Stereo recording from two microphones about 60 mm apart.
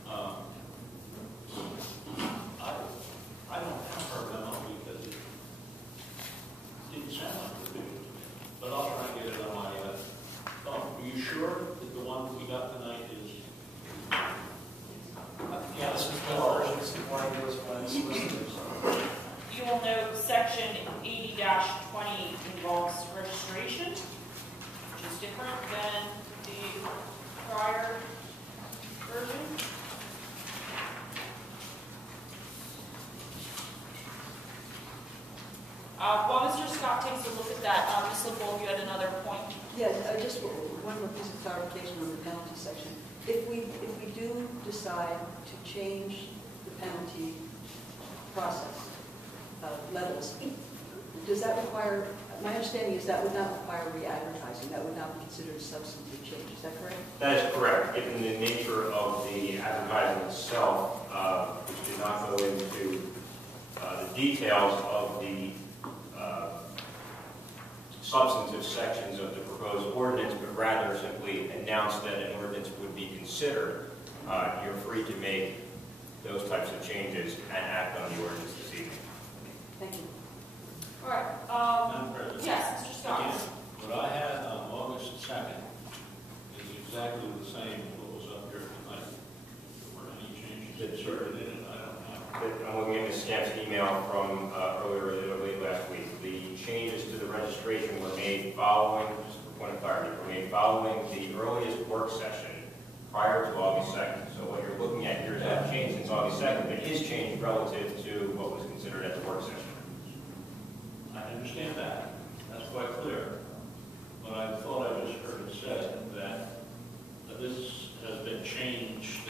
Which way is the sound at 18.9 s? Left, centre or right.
Centre.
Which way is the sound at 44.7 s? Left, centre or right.
Centre.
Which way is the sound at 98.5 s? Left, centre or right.
Centre.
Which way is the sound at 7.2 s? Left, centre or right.
Left.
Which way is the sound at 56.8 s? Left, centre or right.
Centre.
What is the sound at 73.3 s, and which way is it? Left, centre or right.
A man's voice, centre.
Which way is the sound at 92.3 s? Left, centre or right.
Centre.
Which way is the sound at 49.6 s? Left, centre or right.
Centre.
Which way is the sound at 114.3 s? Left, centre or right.
Centre.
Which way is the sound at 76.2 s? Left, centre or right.
Centre.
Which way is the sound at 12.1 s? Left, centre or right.
Centre.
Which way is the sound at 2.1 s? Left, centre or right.
Centre.